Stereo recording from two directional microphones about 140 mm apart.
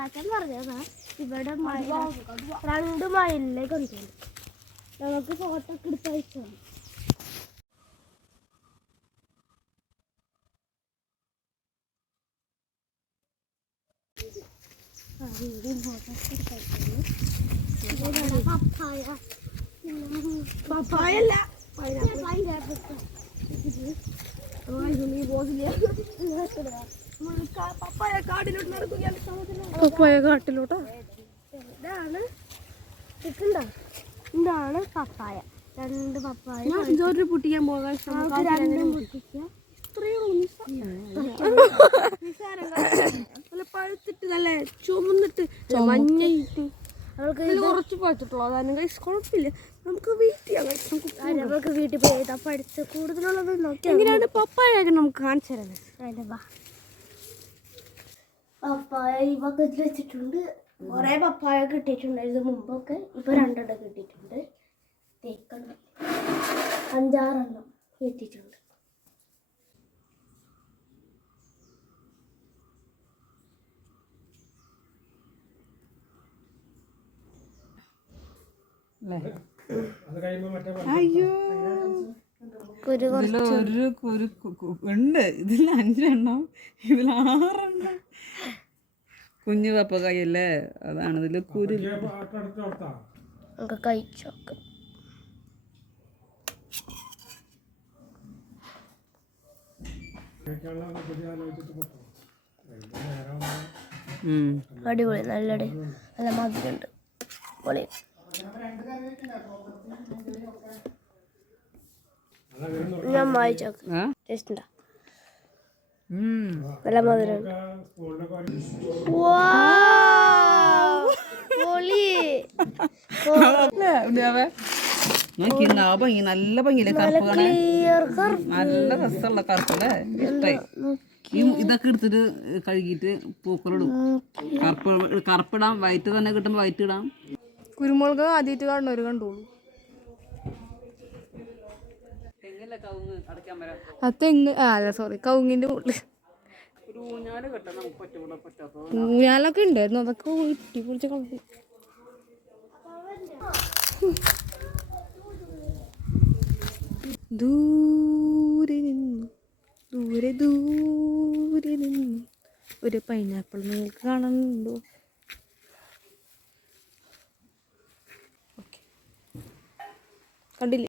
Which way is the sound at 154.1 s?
70° left (ahead or behind).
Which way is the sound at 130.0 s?
80° right.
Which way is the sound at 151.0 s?
35° right (ahead or behind).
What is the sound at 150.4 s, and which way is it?
Speech, 45° right (ahead or behind).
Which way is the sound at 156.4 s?
90° left.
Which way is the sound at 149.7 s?
30° right (ahead or behind).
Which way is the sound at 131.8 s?
75° right (ahead or behind).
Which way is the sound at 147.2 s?
5° right (ahead or behind).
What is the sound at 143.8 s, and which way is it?
A woman's voice, 25° right (ahead or behind).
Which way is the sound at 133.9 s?
5° right (ahead or behind).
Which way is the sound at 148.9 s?
50° right (ahead or behind).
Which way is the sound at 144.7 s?
10° right (ahead or behind).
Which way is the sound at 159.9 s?
Centre (ahead or behind).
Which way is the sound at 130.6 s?
5° left (ahead or behind).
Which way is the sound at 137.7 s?
25° left (ahead or behind).